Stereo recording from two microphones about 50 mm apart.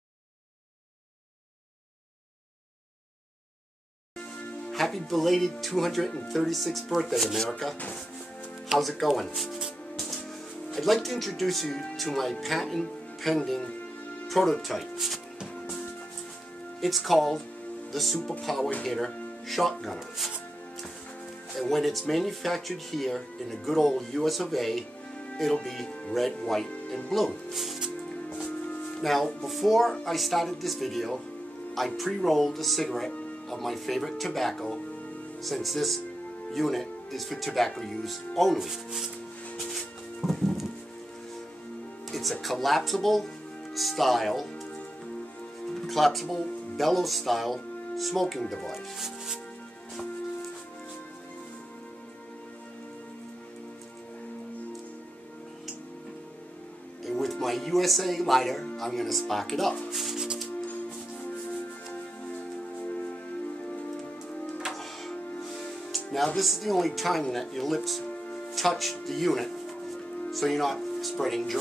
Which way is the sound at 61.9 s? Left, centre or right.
Left.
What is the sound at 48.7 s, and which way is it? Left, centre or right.
Speech, centre.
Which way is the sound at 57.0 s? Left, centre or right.
Centre.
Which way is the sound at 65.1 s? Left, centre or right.
Left.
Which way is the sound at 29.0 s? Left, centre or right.
Centre.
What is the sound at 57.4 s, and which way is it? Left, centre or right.
Speech, centre.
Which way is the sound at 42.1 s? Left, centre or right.
Centre.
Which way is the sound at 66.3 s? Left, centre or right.
Centre.